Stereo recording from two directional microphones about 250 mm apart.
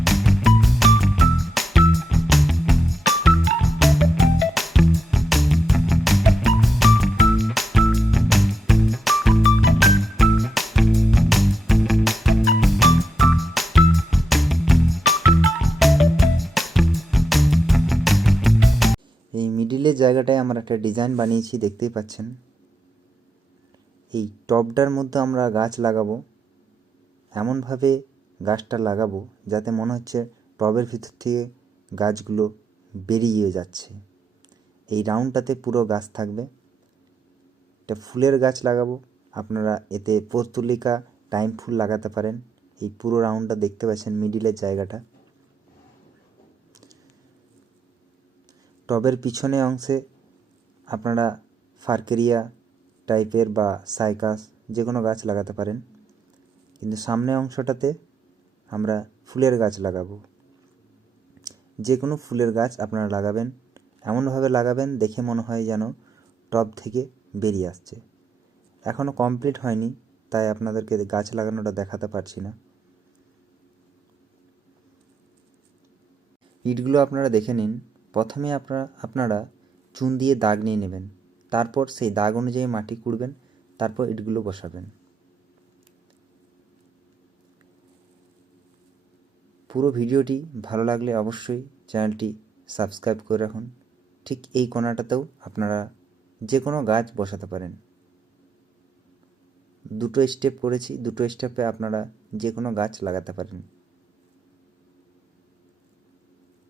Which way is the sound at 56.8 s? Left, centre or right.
Centre.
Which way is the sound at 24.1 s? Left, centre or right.
Centre.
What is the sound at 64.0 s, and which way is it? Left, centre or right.
Speech, centre.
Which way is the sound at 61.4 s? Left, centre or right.
Centre.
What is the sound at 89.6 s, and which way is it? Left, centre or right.
Speech, centre.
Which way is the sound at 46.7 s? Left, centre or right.
Centre.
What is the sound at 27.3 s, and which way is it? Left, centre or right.
Speech, centre.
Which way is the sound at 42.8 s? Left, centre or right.
Centre.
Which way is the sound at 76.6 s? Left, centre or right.
Centre.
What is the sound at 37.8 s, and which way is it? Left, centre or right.
Speech, centre.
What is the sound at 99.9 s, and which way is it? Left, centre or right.
Speech, centre.